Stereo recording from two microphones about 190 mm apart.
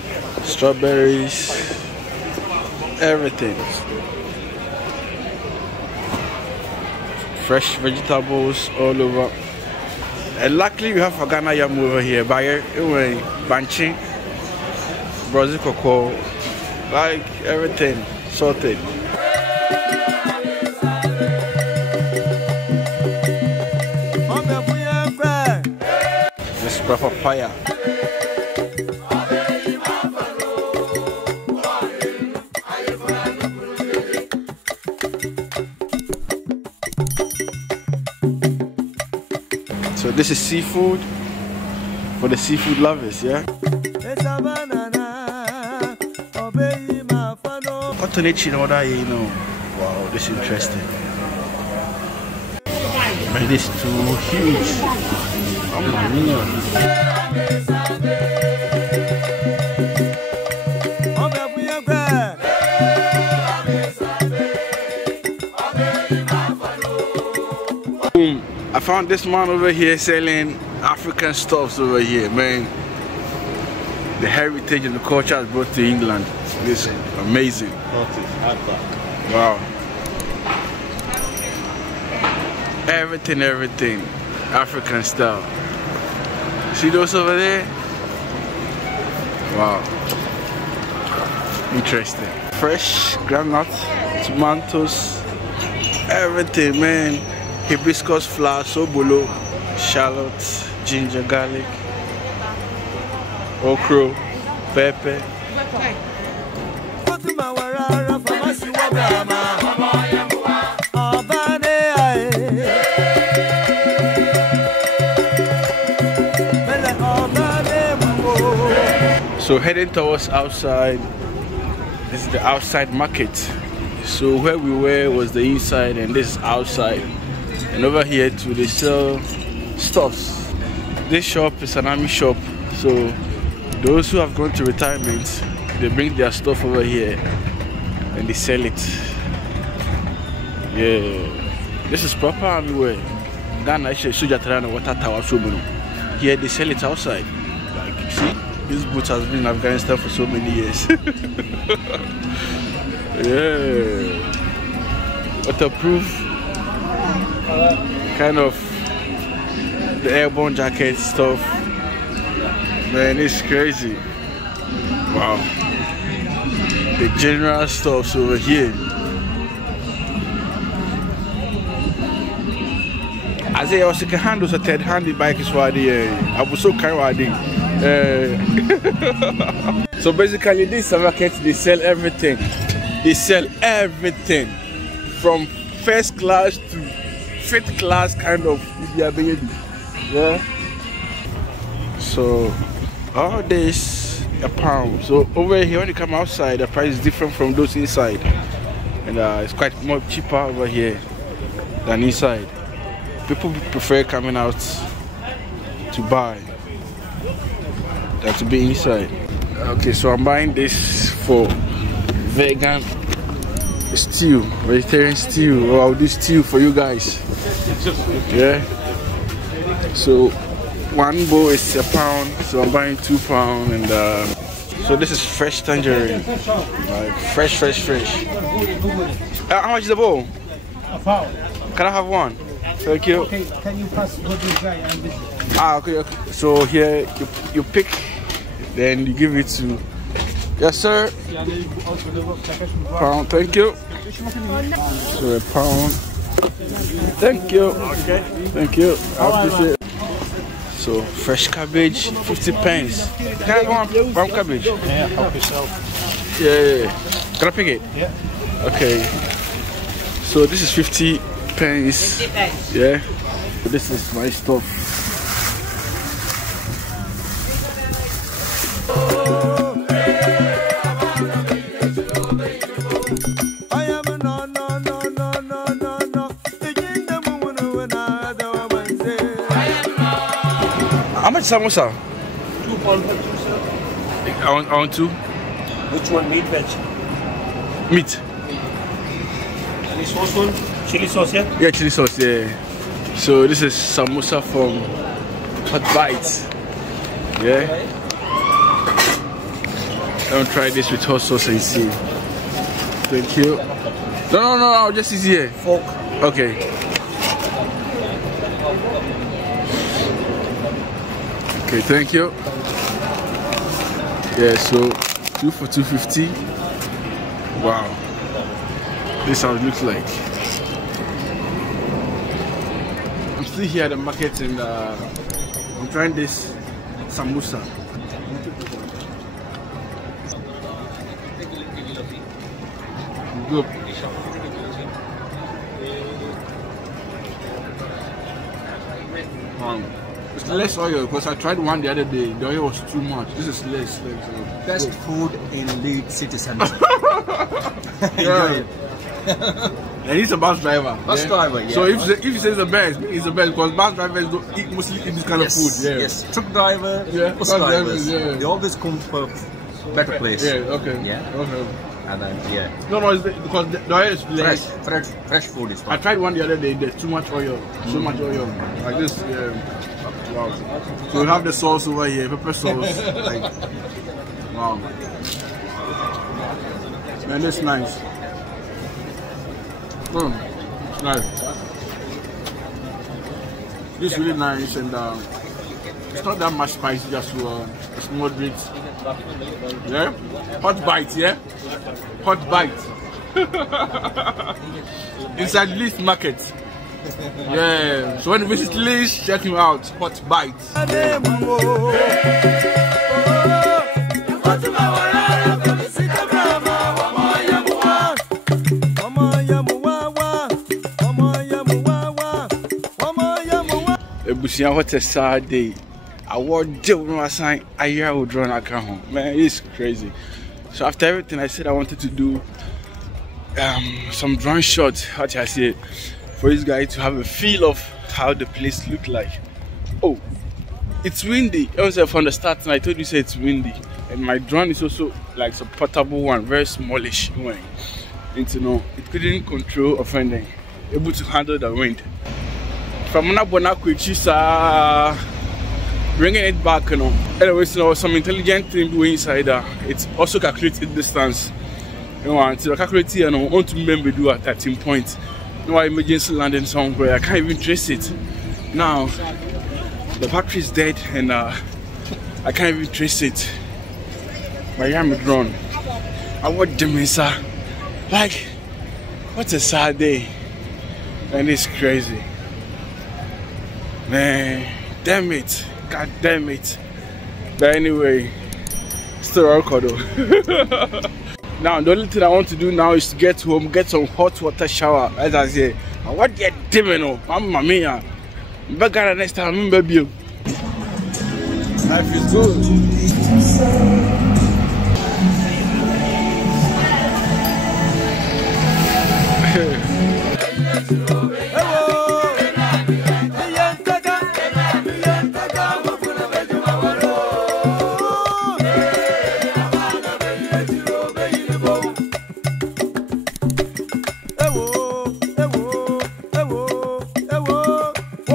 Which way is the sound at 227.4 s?
5° left (ahead or behind).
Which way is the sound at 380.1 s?
5° right (ahead or behind).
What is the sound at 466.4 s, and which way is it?
Speech, centre (ahead or behind).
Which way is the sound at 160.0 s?
Centre (ahead or behind).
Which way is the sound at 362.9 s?
5° right (ahead or behind).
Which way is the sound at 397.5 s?
5° right (ahead or behind).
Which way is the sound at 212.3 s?
35° right (ahead or behind).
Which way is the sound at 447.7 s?
Centre (ahead or behind).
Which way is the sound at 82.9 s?
5° right (ahead or behind).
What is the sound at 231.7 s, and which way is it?
Speech, 5° right (ahead or behind).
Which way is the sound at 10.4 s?
5° right (ahead or behind).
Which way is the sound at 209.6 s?
15° right (ahead or behind).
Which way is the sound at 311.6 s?
15° right (ahead or behind).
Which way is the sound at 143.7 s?
10° left (ahead or behind).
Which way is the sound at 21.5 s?
Centre (ahead or behind).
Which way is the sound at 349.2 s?
25° left (ahead or behind).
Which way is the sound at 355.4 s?
15° left (ahead or behind).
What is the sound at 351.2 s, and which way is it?
Speech, 20° left (ahead or behind).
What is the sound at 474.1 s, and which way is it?
Speech, 5° right (ahead or behind).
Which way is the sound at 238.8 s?
10° right (ahead or behind).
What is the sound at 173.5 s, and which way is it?
Speech, 5° right (ahead or behind).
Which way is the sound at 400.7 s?
Centre (ahead or behind).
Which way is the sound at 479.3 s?
10° right (ahead or behind).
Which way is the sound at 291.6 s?
15° right (ahead or behind).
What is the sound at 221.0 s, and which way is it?
Speech, 15° right (ahead or behind).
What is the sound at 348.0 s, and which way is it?
Speech, 15° left (ahead or behind).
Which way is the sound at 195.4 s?
Centre (ahead or behind).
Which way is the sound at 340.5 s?
5° right (ahead or behind).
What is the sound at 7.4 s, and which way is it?
Speech, 5° right (ahead or behind).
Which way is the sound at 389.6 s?
5° right (ahead or behind).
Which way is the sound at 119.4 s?
5° right (ahead or behind).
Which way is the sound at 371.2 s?
10° right (ahead or behind).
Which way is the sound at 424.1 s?
Centre (ahead or behind).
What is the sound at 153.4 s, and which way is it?
A man's voice, 5° right (ahead or behind).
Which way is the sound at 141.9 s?
10° left (ahead or behind).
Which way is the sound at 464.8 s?
5° right (ahead or behind).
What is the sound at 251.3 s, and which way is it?
A man's voice, centre (ahead or behind).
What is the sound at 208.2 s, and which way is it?
Speech, centre (ahead or behind).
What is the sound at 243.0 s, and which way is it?
Speech, 15° right (ahead or behind).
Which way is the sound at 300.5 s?
10° right (ahead or behind).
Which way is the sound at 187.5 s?
5° right (ahead or behind).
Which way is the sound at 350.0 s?
10° right (ahead or behind).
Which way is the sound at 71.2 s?
Centre (ahead or behind).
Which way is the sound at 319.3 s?
Centre (ahead or behind).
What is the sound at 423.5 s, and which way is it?
Speech, centre (ahead or behind).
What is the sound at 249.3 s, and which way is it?
Speech, 20° left (ahead or behind).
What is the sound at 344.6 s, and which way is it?
Speech, 20° left (ahead or behind).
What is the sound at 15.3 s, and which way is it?
Speech, 5° right (ahead or behind).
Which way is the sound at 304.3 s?
30° right (ahead or behind).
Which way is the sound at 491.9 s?
20° left (ahead or behind).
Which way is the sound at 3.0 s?
Centre (ahead or behind).